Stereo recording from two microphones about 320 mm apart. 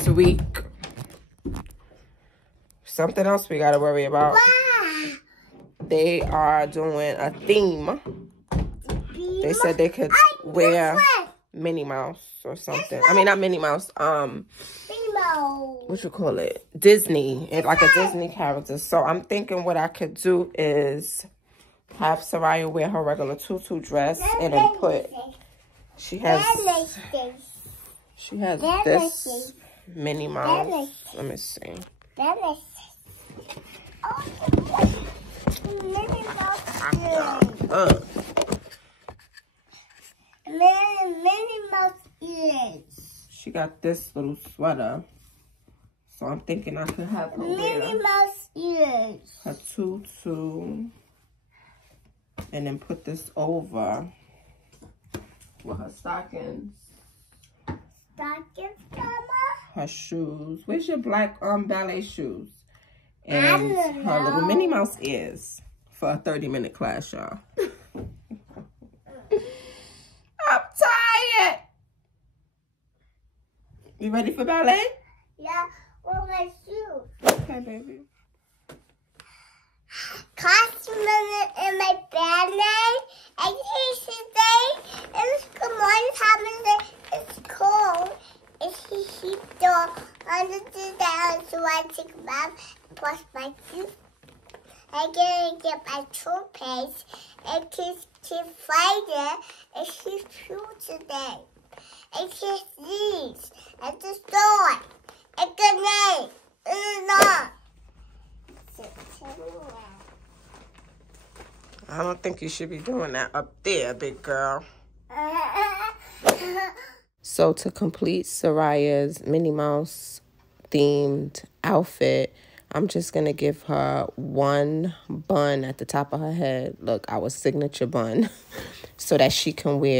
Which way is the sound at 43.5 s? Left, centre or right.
Centre.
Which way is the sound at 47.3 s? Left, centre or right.
Right.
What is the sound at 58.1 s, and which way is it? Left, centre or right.
A child's voice, centre.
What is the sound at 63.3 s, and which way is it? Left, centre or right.
A child's voice, right.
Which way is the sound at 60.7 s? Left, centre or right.
Right.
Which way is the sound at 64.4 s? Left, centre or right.
Centre.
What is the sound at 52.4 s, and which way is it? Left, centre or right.
A child's voice, centre.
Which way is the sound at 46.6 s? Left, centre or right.
Centre.